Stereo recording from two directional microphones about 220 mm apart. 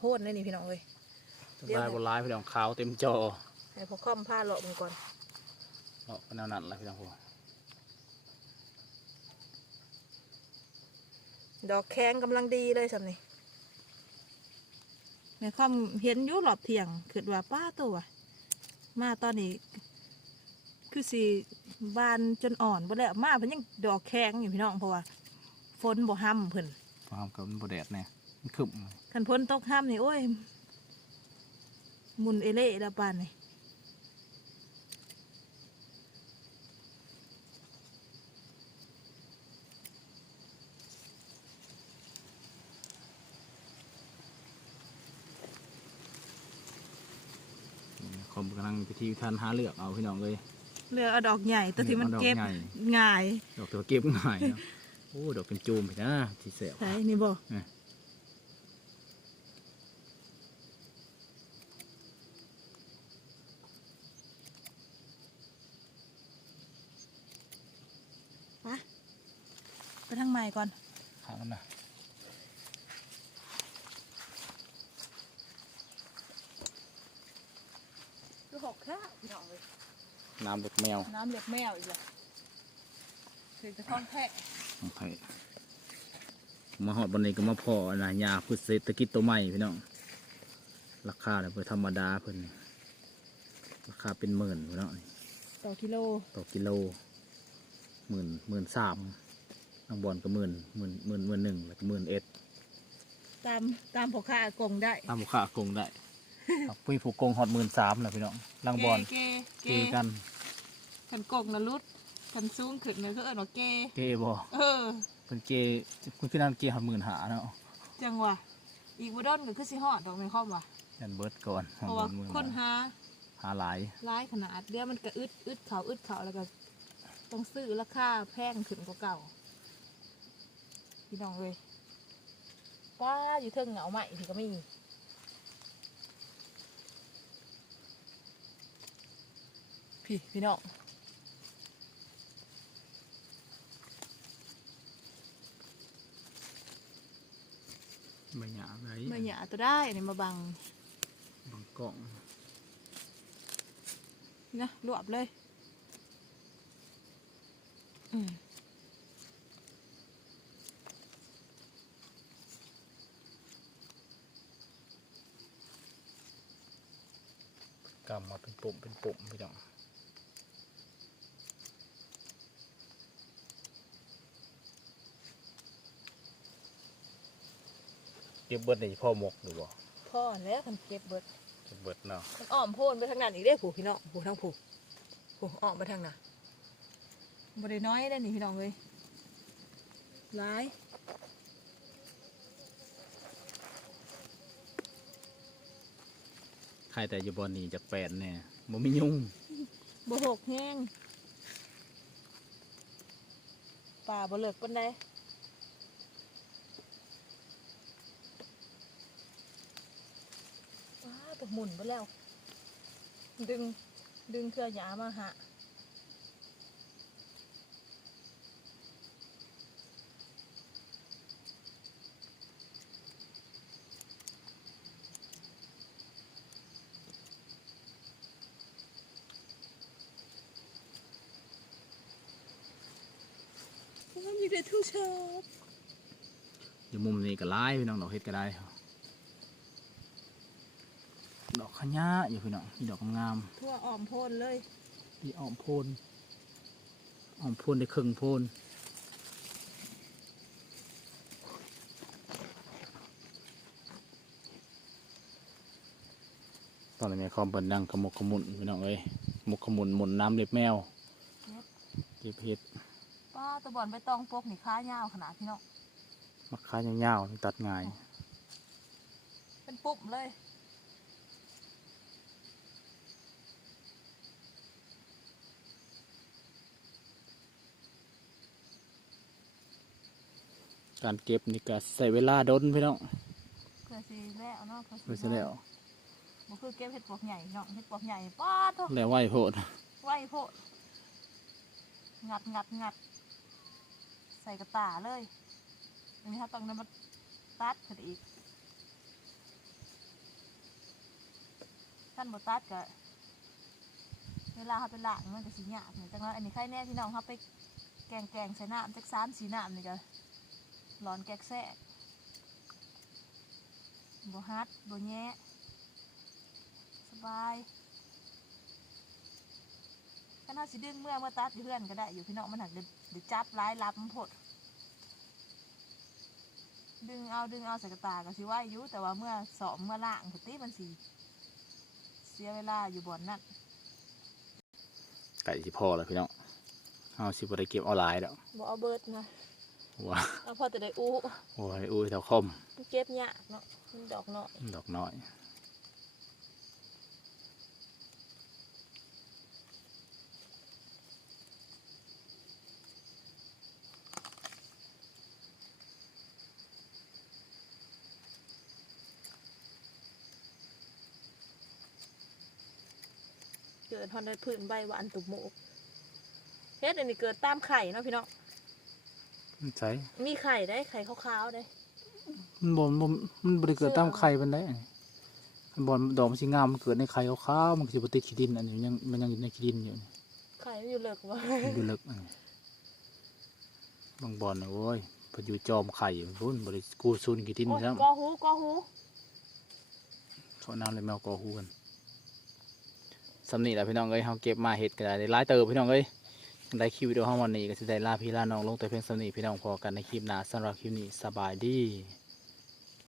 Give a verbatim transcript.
โหดเลยนี่พี่น้องเลยลายบนลายพี่น้องขาวเต็มจอให้พอค่อมผ้าเลาะมันก่อนเลาะเป็นแนวนั้นละพี่น้องพอดอกแข้งกำลังดีเลยสำนี่แม่ค่อมเห็นยุหลอบเถียงเกิดว่าป้าตัวมาตอนนี้คือสีบานจนอ่อนบ่แล้วมาเพิ่นยังดอกแข้งอยู่พี่น้องเพราะว่าฝนบ่ห้ำเพิ่นบ่ห้ำกับบ่แดดเนี่ยมันคึมคันฝนตกห้ำนี่โอ้ยมุนเอเล่ละปานนี่คอมกำลังพิธีท่านหาเลือกเอาพี่น้องเลยเลือกเอาดอกใหญ่ตัวที่มันเก็บง่ายดอกตัวเก็บง่ายโอ้ดอกเป็นจูมพี่นะที่เสียบใช่นี่บ่มาไปทางใหม่ก่อนข้างนั้นนะคือหกแค่พี่น้องเลยน้ำเหล็กแมวน้ำเหล็กแมวอีกแล้วถึงจะคล้องแทะโอเคมาหอดบนนี้ก็มาพอนะยาพืชเศรษฐกิจตัวใหม่พี่น้องราคาเนี่ยเป็นธรรมดาเพิ่นราคาเป็นหมื่นพี่น้องต่อกิโลต่อกิโลหมื่นหมื่นสามน้ำบอลก็หมื่นหมื่นหมื่นหมื่นหนึ่งแล้วก็หมื่นเอ็ดตามตามผูกขาอากงได้ตามผูกขาอากงได้พี่ผูกกงหอดหมื่นสามนะพี่น้องลังบอลเกเกกันกันกงนะรุดกันซูงขึ้นเนี่ยก็เอิ้นว่าเกเกบ่เออเป็นเกคุณพี่นั่นเกหอดหมื่นหาเนาะจังวะอีกบุดอนก็คือสิหอดดอกไม่ครอบว่ะยันเบิร์ดก่อนเพราะว่าคนหาหาหลายหลายขนาดเดี๋ยวมันก็อึดอึดเขาอึดเขาแล้วก็ต้องซื้อราคาแพงขึ้นกว่าเก่าพี่น้องเลยป้าอยู่เทิงเหงาใหม่ที่ก็ไม่มีพี่พี่น้องไม่หยาบเลยไม่หยาตัวได้เนี่ยมาบังบังกล่องนะรวบเลยอืมกำมาเป็นปุ่มเป็นปุ่มพี่น้องเก็บเบิดในพ่อหมกหรือบ่พ่อแล้วคันเก็บเบิดเก็บเบิดเนาะมันอ้อมโพนไปทางนั้นอีกได้ผูพี่น้องผูทั้งผูผูอ้อมไปทางน่ะบ่ได้น้อยได้นี่พี่น้องเลยหลายใครแต่อยู่บนนี้จากแปดเนี่ยบ่มียุ่งบ่หกแห้งป่าบ่เลิกปานใดหมุนไปแล้วดึงดึงเครือหยามาหะ ยังได้ทุกชอบอยู่มุมนี้ก็ไล่พี่น้องดอกเห็ดก็ได้ดอกขะย้าอยู่พี่น้องมีดอกงามทั่วอ้อมโพนเลยมีอ้อมโพนอ้อมโพนได้ครึ่งโพนตอนนี้คอมเปิดดังกระมกขมุนพี่น้องเอ้ยมกขมุนหมุนน้ำเล็บแมวเล็บเห็ดป้าตะบอนใบตองปกนี่ค้าเงาขนาดพี่น้องมักค้าเงาตัดง่ายเป็นปุ่มเลยการเก็บนี่ก็ใส่เวลาดนพี่น้องเพื่อสิแล้วเนาะเพื่อสิแล้วมันคือเก็บเห็ดปวกใหญ่เนาะเห็ดปวกใหญ่ป้าทุกแล้วไหวโพดไหวโพดงัดงัดงัดใส่กระตาเลยอันนี้ถ้าต้องนั้นมาตัดขึ้นอีกท่านบตัดก็เวลาเขาไปล้างมันก็สีหยาบเหมือนจังเลยอันนี้ใครแน่พี่น้องเขาไปแกงแกงใส่น้ำจักสามสีน้ำนี่ก็ร้อนแกกแซ่บฮัดบแย่สบายถ้าเราสิดึงเมื่อเมื่อตัดอยู่เพื่อนก็ได้อยู่พี่น้องมันหักเดี๋ยวจับร้ายรับมันพดดึงเอาดึงเอาใส่กระตาก็สิว่าอยู่แต่ว่าเมื่อสอบเมื่อล่างปกติมันสีเสียเวลาอยู่บ่อนนั่นไก่ที่พอแล้วพี่น้องเอาสิบได้เก็บเอาหลายแล้วบ่เอาเบิร์ดนะว้าเอาพอแต่ได้อู้โอ้ยอู้แถวคมเก็บยากเนาะมันดอกน้อยดอกน้อยเกิดทอนได้พื้นใบหวานตุ่มหมูเฮ็ดอันนี้เกิดตามไข่เนาะพี่น้องใช่มีไข่ได้ไข่ขาวๆได้มันบอลมันบริเกิดตามไข่มันได้มันบอลดอกมันสีงามมันเกิดในไข่ขาวๆมันสิบติดขี้ดินอันนี้ยังมันยังอยู่ในขี้ดินอยู่ไข่อยู่เลิกวะอยู่เลิกบางบอลโอ้ยพออยู่จอมไข่รุ่นบริกูซูนขี้ดินใช่ไหมกอหูกอหูเขาน้ำเลยแมวกอหูกันสำนีแหละพี่น้องเอ้ยเขาเก็บมาเห็ดกันได้หลายเติบพี่น้องเอ้ยได้คลิปวิดีโอห้องวันนี้ก็จะได้ลาพี่ลาน้องลงแต่เพียงสำนีพี่น้องพอกันในคลิปหน้าสำหรับคลิปนี้สบายดี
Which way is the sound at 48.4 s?
Centre (ahead or behind).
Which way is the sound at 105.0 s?
5° right (ahead or behind).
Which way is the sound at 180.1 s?
30° left (ahead or behind).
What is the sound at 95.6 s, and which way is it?
Speech, 40° left (ahead or behind).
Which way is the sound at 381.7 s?
15° left (ahead or behind).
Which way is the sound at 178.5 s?
10° right (ahead or behind).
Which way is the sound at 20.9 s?
35° right (ahead or behind).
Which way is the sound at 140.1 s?
35° left (ahead or behind).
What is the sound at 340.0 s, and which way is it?
Speech, centre (ahead or behind).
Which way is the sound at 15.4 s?
35° right (ahead or behind).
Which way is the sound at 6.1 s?
Centre (ahead or behind).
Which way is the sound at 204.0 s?
25° left (ahead or behind).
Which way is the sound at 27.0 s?
5° right (ahead or behind).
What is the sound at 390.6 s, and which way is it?
Speech, 5° left (ahead or behind).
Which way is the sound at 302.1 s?
10° left (ahead or behind).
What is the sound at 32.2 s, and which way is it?
Speech, 35° right (ahead or behind).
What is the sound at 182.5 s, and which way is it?
Speech, 20° left (ahead or behind).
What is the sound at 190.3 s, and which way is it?
Speech, 40° left (ahead or behind).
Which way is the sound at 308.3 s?
15° left (ahead or behind).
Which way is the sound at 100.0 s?
10° right (ahead or behind).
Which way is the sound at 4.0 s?
45° right (ahead or behind).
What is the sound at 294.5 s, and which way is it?
Speech, 10° left (ahead or behind).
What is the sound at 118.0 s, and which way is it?
Speech, 25° left (ahead or behind).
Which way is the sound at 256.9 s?
15° right (ahead or behind).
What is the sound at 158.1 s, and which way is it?
Speech, 30° left (ahead or behind).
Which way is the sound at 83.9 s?
15° right (ahead or behind).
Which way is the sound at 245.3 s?
20° right (ahead or behind).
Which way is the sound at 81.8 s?
10° right (ahead or behind).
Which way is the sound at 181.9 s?
5° right (ahead or behind).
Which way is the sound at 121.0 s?
10° right (ahead or behind).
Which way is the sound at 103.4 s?
35° left (ahead or behind).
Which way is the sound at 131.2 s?
25° left (ahead or behind).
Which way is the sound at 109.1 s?
25° left (ahead or behind).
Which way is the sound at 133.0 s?
20° left (ahead or behind).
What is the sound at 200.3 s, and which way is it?
Speech, 25° left (ahead or behind).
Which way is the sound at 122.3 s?
25° left (ahead or behind).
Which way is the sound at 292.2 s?
10° left (ahead or behind).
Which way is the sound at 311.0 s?
10° left (ahead or behind).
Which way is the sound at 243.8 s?
45° left (ahead or behind).